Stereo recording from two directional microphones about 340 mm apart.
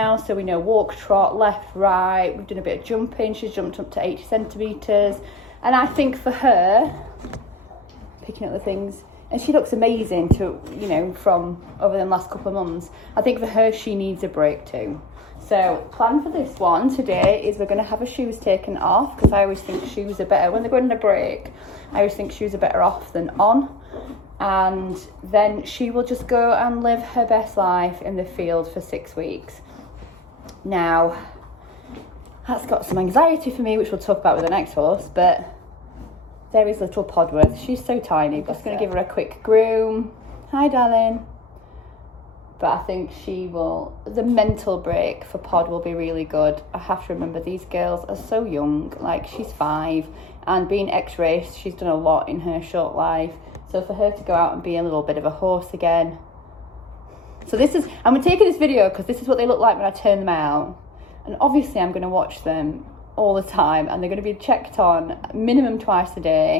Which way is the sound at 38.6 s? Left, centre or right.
Right.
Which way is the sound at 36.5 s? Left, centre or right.
Centre.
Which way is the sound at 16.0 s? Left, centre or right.
Centre.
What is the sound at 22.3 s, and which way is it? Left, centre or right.
Speech, centre.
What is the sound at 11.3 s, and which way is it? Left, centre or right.
Speech, centre.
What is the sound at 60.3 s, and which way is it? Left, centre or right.
A woman's voice, right.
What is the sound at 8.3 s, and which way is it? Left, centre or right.
A woman's voice, centre.